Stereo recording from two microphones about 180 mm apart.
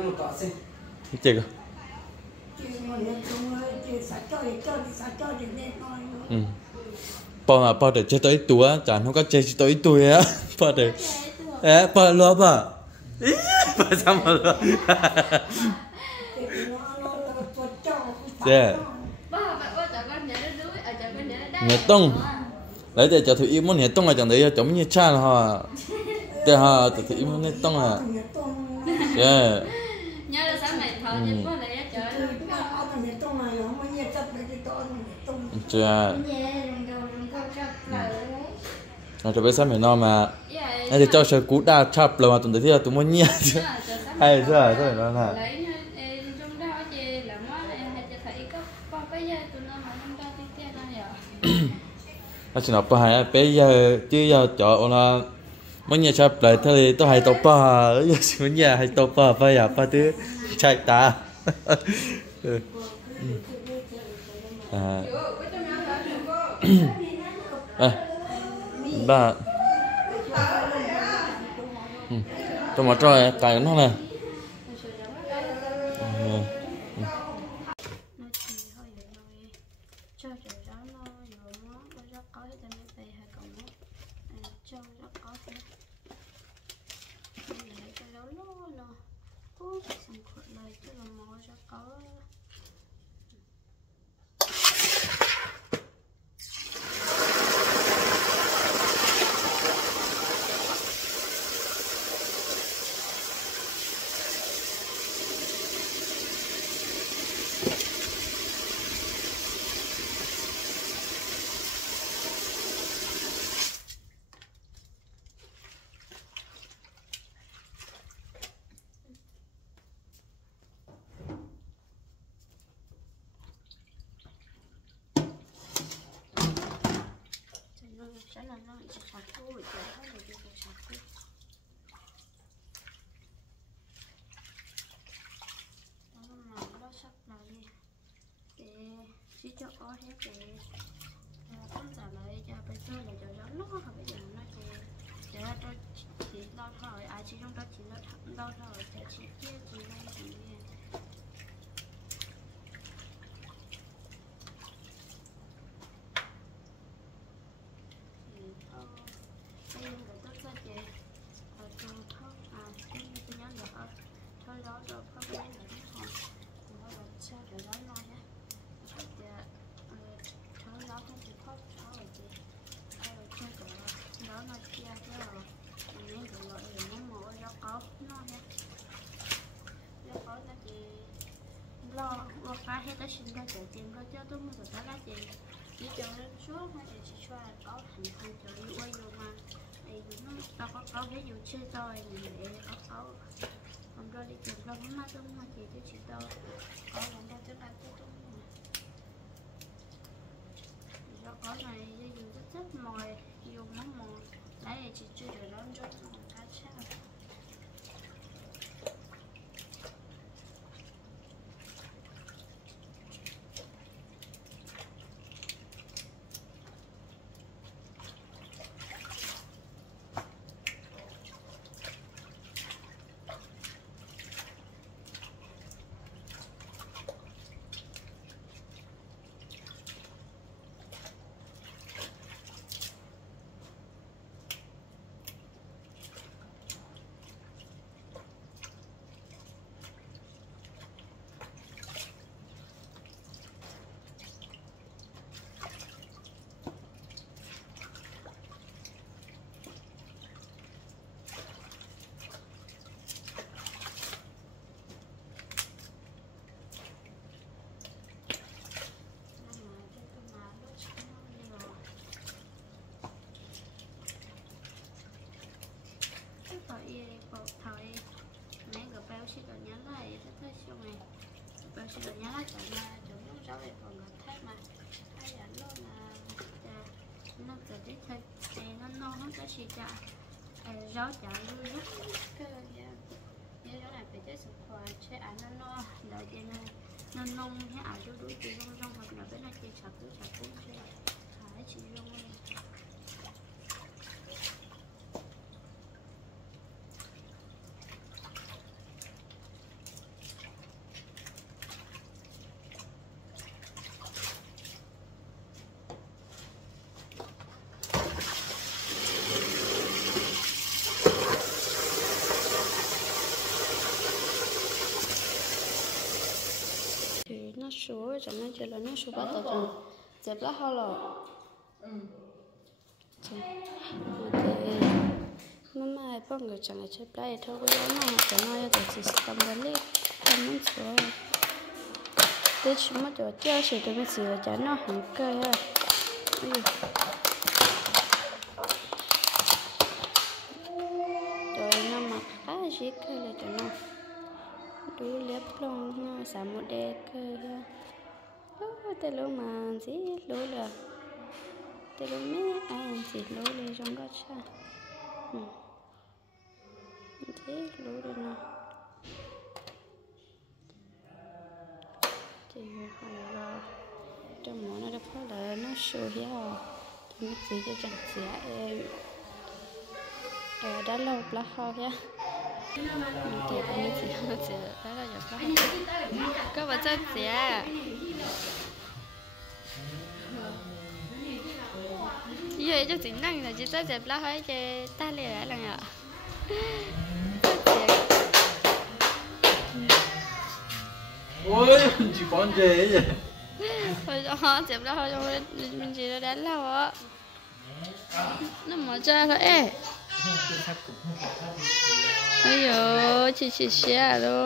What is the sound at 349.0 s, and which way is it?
Speech, 15° right (ahead or behind).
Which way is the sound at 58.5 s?
25° right (ahead or behind).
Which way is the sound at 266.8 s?
15° right (ahead or behind).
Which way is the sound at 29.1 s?
30° right (ahead or behind).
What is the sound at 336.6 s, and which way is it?
Typewriter, 5° right (ahead or behind).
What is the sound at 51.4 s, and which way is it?
Cough, 25° right (ahead or behind).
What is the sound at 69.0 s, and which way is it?
Speech, centre (ahead or behind).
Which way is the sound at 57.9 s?
5° left (ahead or behind).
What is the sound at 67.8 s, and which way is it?
Speech, 25° right (ahead or behind).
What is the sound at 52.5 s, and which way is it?
A man's voice, 25° right (ahead or behind).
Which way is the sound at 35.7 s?
30° right (ahead or behind).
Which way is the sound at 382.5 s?
5° right (ahead or behind).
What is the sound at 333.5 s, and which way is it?
Speech, 15° right (ahead or behind).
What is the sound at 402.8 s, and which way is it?
A woman's voice, 5° left (ahead or behind).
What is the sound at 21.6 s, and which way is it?
A man's voice, 35° right (ahead or behind).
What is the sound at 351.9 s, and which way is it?
Speech, 15° right (ahead or behind).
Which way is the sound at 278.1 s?
10° right (ahead or behind).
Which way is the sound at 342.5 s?
10° right (ahead or behind).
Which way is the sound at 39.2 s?
30° right (ahead or behind).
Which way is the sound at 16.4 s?
10° right (ahead or behind).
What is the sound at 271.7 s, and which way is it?
A woman's voice, 10° right (ahead or behind).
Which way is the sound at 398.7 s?
25° left (ahead or behind).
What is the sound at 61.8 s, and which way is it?
Speech, 5° left (ahead or behind).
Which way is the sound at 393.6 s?
5° right (ahead or behind).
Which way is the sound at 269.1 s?
10° right (ahead or behind).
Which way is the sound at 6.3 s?
30° right (ahead or behind).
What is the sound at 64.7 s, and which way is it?
Speech, 25° right (ahead or behind).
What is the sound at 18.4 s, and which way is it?
Speech, 30° right (ahead or behind).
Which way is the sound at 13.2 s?
10° right (ahead or behind).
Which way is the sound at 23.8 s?
25° right (ahead or behind).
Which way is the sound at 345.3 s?
10° right (ahead or behind).